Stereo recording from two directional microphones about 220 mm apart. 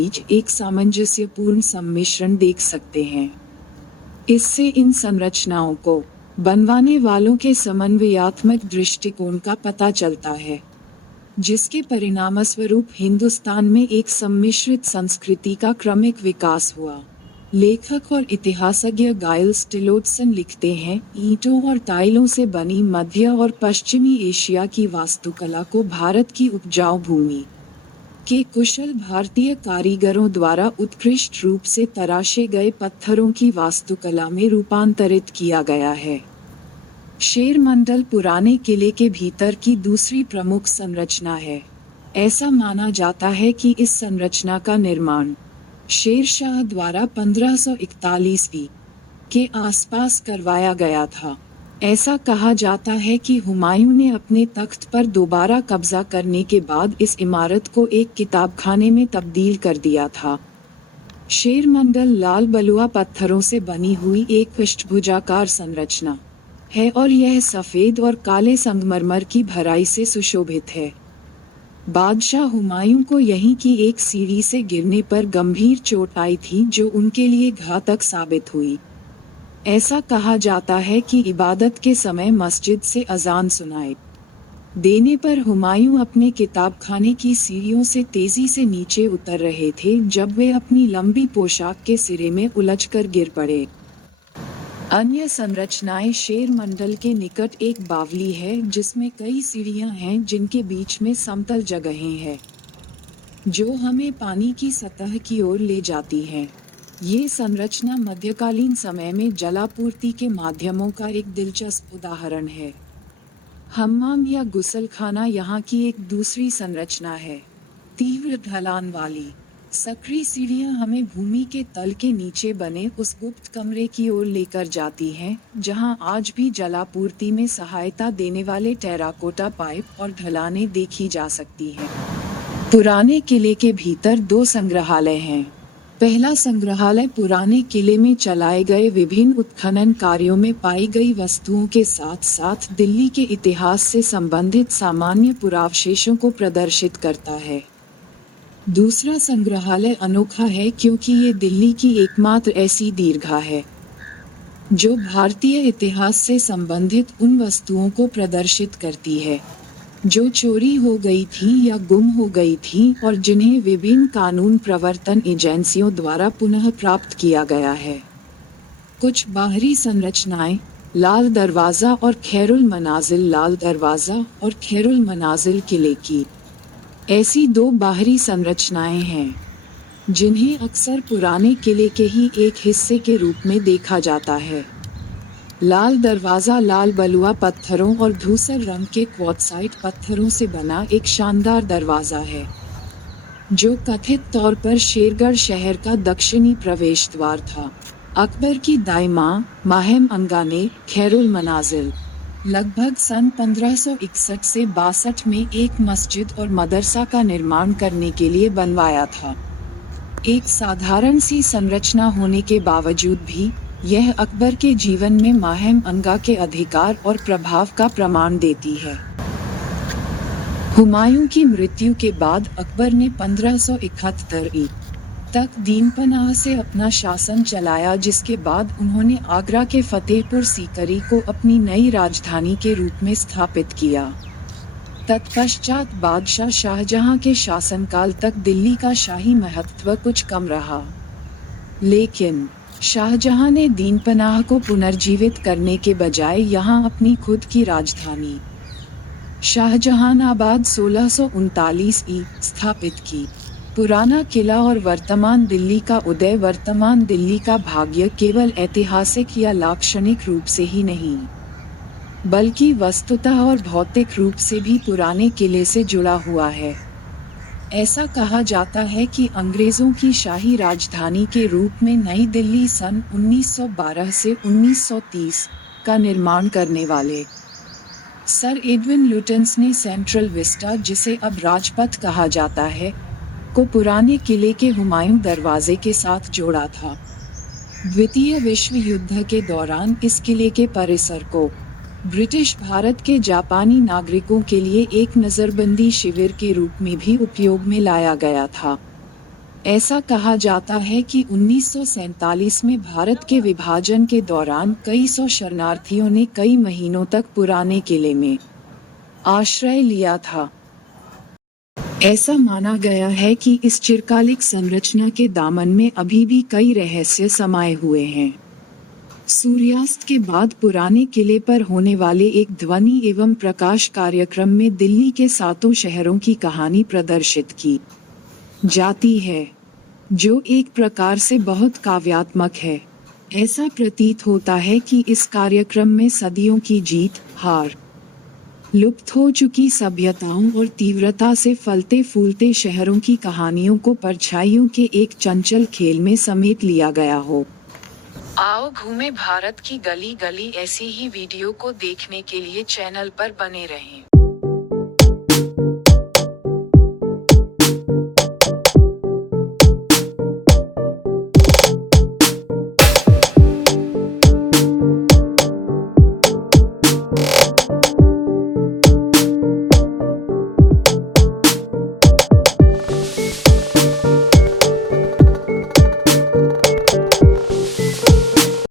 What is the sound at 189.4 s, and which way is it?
Speech, 25° left (ahead or behind).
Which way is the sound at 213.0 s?
25° left (ahead or behind).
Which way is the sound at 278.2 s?
25° left (ahead or behind).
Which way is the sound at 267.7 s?
25° left (ahead or behind).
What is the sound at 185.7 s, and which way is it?
Speech, 25° left (ahead or behind).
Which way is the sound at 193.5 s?
25° left (ahead or behind).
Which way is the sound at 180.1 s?
25° left (ahead or behind).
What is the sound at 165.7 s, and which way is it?
Speech, 25° left (ahead or behind).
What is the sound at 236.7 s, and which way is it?
Speech, 25° left (ahead or behind).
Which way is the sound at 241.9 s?
25° left (ahead or behind).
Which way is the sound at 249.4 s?
25° left (ahead or behind).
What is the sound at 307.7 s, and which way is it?
Speech, 25° left (ahead or behind).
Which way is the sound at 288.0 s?
25° left (ahead or behind).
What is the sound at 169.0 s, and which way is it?
Speech, 25° left (ahead or behind).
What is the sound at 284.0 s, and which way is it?
A woman's voice, 25° left (ahead or behind).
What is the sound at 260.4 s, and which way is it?
A woman's voice, 25° left (ahead or behind).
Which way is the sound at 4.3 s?
25° left (ahead or behind).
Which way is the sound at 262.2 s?
25° left (ahead or behind).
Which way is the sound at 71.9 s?
25° left (ahead or behind).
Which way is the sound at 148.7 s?
25° left (ahead or behind).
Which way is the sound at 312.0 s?
30° left (ahead or behind).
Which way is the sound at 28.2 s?
25° left (ahead or behind).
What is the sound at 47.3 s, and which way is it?
A woman's voice, 25° left (ahead or behind).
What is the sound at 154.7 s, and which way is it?
Speech, 25° left (ahead or behind).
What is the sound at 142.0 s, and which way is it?
Speech, 25° left (ahead or behind).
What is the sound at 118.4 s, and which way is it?
Speech, 25° left (ahead or behind).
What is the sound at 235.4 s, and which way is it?
A woman's voice, 25° left (ahead or behind).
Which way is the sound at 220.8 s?
25° left (ahead or behind).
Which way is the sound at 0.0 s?
25° left (ahead or behind).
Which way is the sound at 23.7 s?
25° left (ahead or behind).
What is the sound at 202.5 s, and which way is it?
Speech, 25° left (ahead or behind).